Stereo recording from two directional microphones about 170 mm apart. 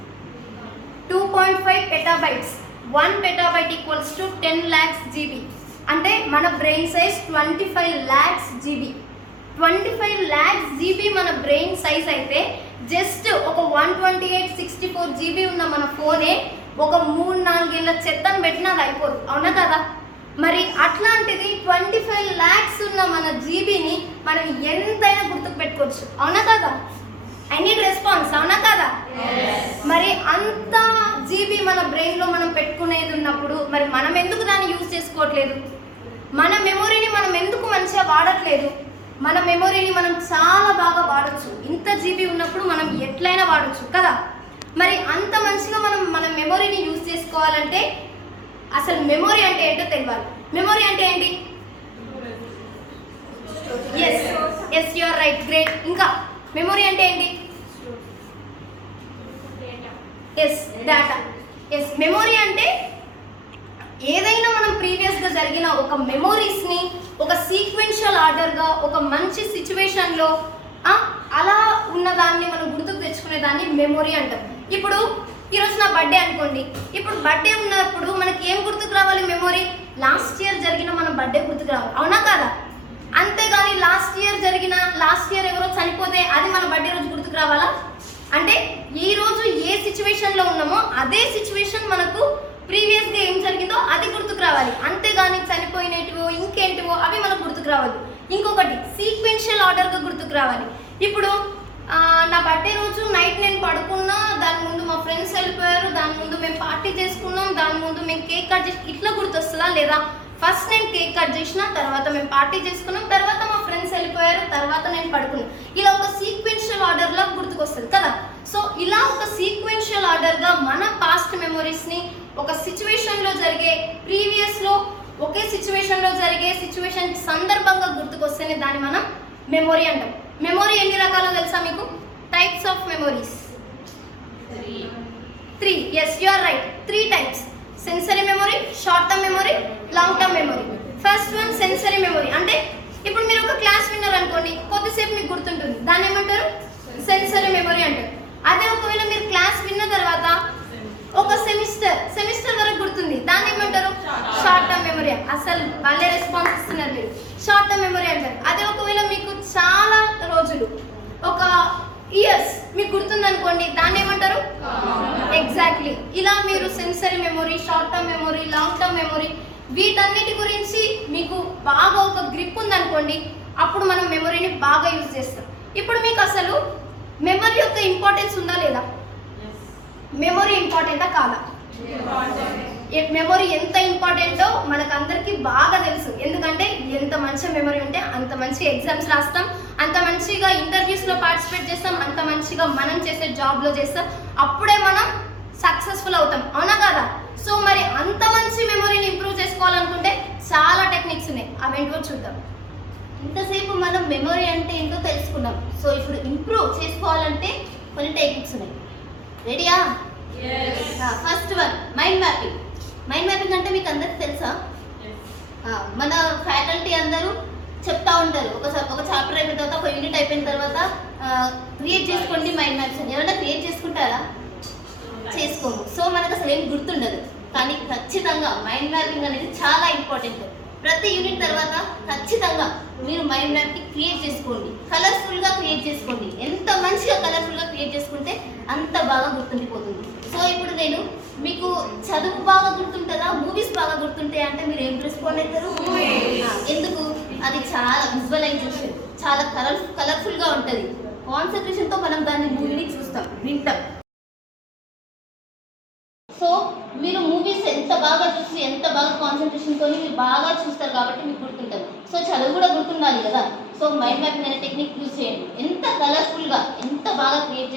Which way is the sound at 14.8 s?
20° left (ahead or behind).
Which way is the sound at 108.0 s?
Centre (ahead or behind).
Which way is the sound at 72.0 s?
5° left (ahead or behind).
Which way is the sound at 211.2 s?
10° left (ahead or behind).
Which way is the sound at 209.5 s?
5° left (ahead or behind).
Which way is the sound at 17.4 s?
10° left (ahead or behind).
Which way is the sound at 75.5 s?
10° left (ahead or behind).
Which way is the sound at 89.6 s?
Centre (ahead or behind).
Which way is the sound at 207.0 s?
Centre (ahead or behind).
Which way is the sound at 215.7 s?
20° left (ahead or behind).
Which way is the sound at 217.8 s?
10° right (ahead or behind).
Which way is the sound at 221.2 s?
15° left (ahead or behind).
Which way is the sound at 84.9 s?
5° left (ahead or behind).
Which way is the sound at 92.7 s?
5° right (ahead or behind).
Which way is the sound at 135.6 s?
Centre (ahead or behind).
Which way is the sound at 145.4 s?
20° left (ahead or behind).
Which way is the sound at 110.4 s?
Centre (ahead or behind).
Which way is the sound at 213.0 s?
5° right (ahead or behind).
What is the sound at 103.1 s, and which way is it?
A woman's voice, 15° left (ahead or behind).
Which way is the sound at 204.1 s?
10° left (ahead or behind).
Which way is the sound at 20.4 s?
Centre (ahead or behind).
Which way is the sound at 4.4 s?
Centre (ahead or behind).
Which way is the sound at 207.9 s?
10° right (ahead or behind).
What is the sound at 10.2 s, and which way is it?
A woman's voice, centre (ahead or behind).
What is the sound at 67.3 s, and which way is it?
A woman's voice, 15° left (ahead or behind).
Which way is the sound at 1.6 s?
10° left (ahead or behind).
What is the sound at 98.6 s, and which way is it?
A woman's voice, 10° left (ahead or behind).